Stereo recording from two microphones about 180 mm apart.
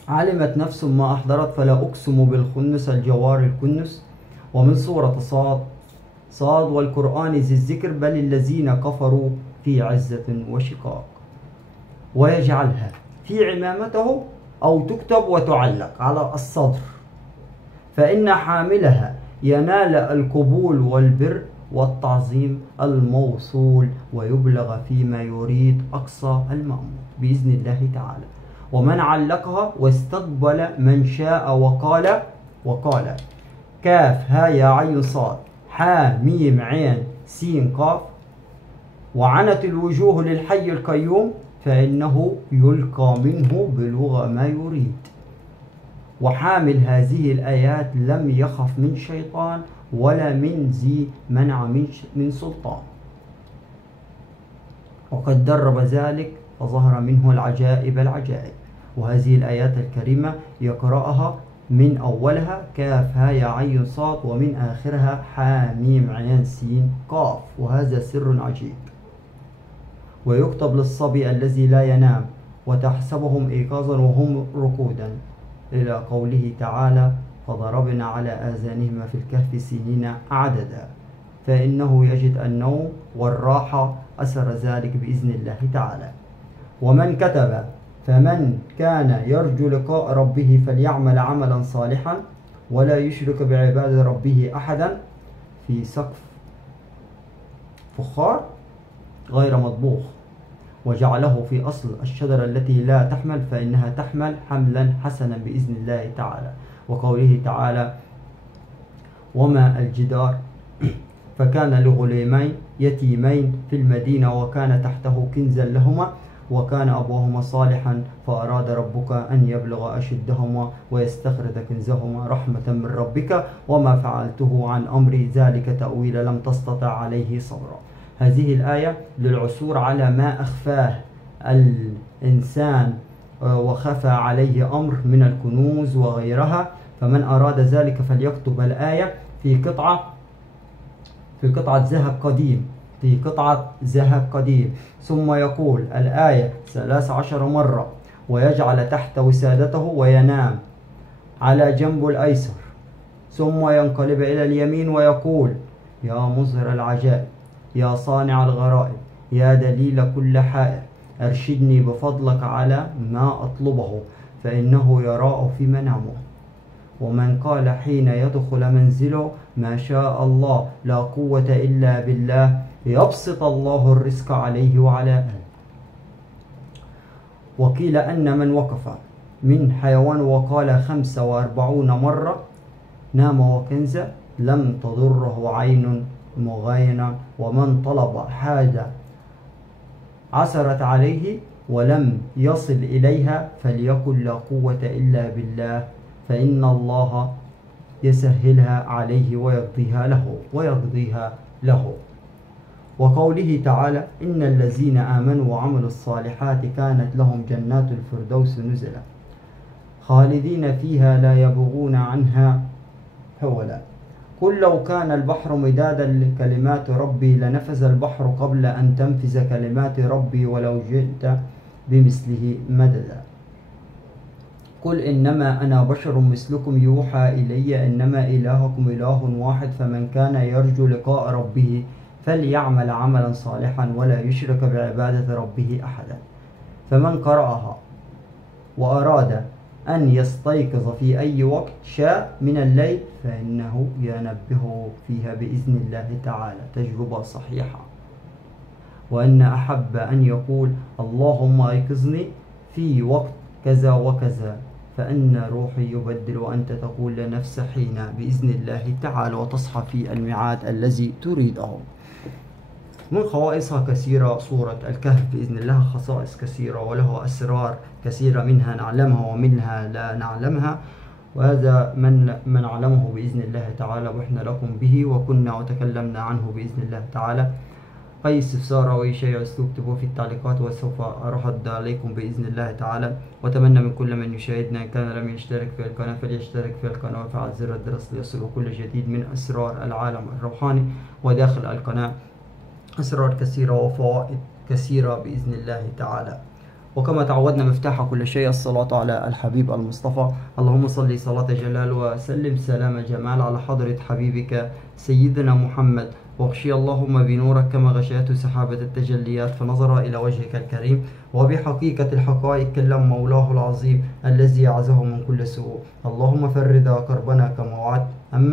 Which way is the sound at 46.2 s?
10° right (ahead or behind).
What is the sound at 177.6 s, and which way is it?
A man's voice, 15° right (ahead or behind).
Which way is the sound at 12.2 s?
10° right (ahead or behind).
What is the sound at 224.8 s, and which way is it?
A man's voice, 15° right (ahead or behind).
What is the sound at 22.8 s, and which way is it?
Speech, 15° right (ahead or behind).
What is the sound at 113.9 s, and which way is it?
Speech, 10° right (ahead or behind).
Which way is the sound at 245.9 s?
10° right (ahead or behind).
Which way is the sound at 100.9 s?
15° right (ahead or behind).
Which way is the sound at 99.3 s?
15° right (ahead or behind).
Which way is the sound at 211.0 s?
15° right (ahead or behind).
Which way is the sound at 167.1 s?
15° right (ahead or behind).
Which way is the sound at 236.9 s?
15° right (ahead or behind).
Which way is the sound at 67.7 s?
10° right (ahead or behind).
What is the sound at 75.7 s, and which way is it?
Speech, 15° right (ahead or behind).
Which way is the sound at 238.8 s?
15° right (ahead or behind).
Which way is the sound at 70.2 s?
15° right (ahead or behind).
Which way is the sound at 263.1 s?
Centre (ahead or behind).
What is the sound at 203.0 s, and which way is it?
Speech, 10° right (ahead or behind).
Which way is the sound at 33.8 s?
10° right (ahead or behind).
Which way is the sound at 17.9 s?
10° right (ahead or behind).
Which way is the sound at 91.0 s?
15° right (ahead or behind).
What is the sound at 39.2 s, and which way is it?
Speech, 10° right (ahead or behind).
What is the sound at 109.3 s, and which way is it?
Speech, 15° right (ahead or behind).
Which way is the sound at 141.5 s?
15° right (ahead or behind).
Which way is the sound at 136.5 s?
10° right (ahead or behind).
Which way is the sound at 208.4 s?
15° right (ahead or behind).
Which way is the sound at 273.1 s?
10° right (ahead or behind).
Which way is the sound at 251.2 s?
15° right (ahead or behind).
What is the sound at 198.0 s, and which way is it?
Speech, 10° right (ahead or behind).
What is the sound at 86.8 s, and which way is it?
Speech, 10° right (ahead or behind).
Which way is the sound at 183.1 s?
10° right (ahead or behind).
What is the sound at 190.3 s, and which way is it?
Speech, 15° right (ahead or behind).